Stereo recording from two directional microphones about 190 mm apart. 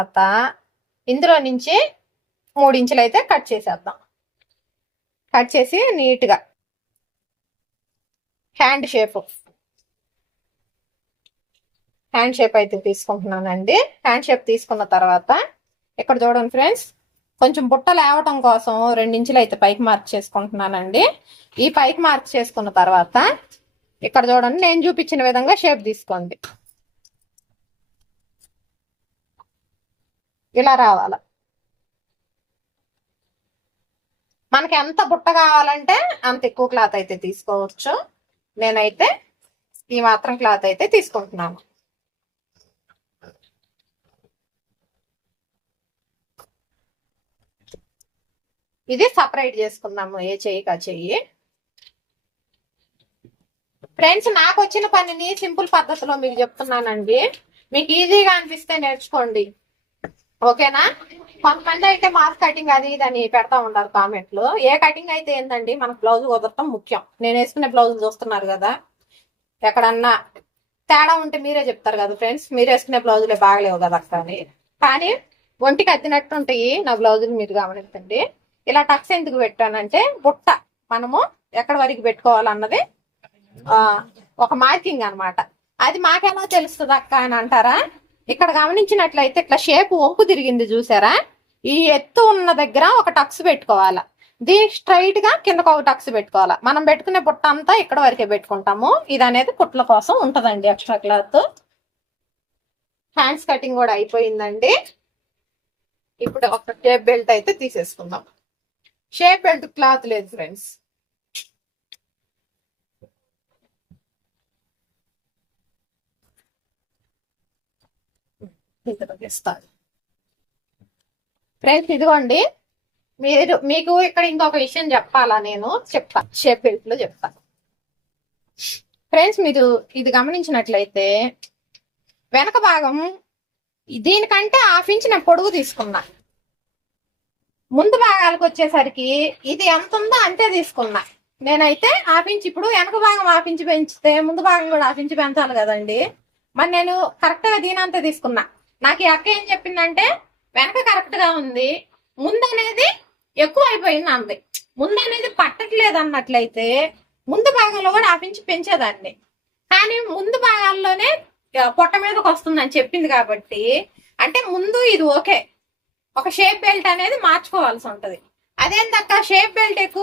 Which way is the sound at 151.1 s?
Centre (ahead or behind).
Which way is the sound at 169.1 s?
Centre (ahead or behind).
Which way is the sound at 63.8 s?
15° left (ahead or behind).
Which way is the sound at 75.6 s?
Centre (ahead or behind).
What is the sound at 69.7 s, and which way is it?
A woman's voice, 20° left (ahead or behind).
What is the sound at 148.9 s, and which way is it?
A woman's voice, 10° left (ahead or behind).